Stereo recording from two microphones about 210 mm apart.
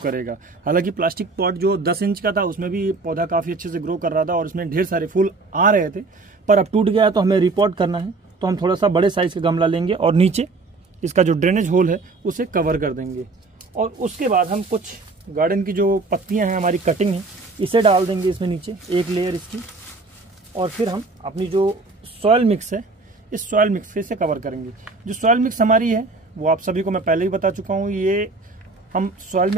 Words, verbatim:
करेगा। हालांकि plastic pot जो दस इंच का था उसमें भी पौधा काफी अच्छे से ग्रो कर रहा था और उसमें ढेर सारे फूल आ रहे थे, पर अब टूट गया तो हमें रिपोर्ट करना है, तो हम थोड़ा सा बड़े साइज का गमला लेंगे और नीचे इसका जो ड्रेनेज होल है उसे कवर कर देंगे और उसके बाद हम कुछ गार्डन की जो पत्तियां हैं, हमारी कटिंग है, इसे डाल देंगे इसमें नीचे एक लेयर इसकी, और फिर हम अपनी जो सॉइल मिक्स है इस सॉइल मिक्स से इसे कवर करेंगे। जो सॉइल मिक्स हमारी है वो आप सभी को मैं पहले ही बता चुका हूँ, ये हम सॉइल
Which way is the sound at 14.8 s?
40° right (ahead or behind).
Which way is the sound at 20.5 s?
20° right (ahead or behind).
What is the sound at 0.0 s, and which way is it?
Speech, 40° right (ahead or behind).